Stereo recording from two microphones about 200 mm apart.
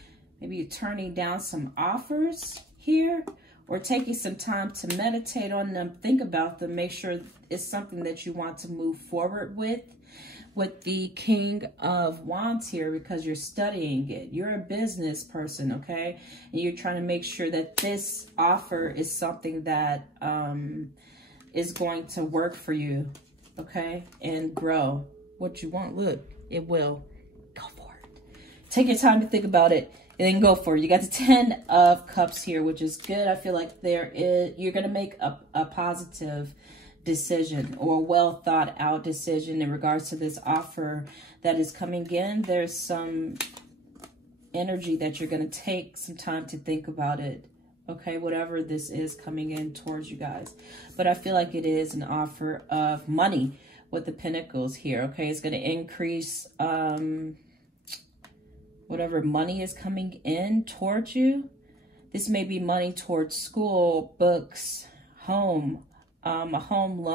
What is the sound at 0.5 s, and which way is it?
Speech, 50° right (ahead or behind).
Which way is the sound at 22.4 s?
50° right (ahead or behind).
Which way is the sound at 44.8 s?
50° right (ahead or behind).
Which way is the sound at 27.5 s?
55° right (ahead or behind).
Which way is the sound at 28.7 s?
50° right (ahead or behind).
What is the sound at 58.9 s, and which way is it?
Speech, 45° right (ahead or behind).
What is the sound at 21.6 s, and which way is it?
Speech, 50° right (ahead or behind).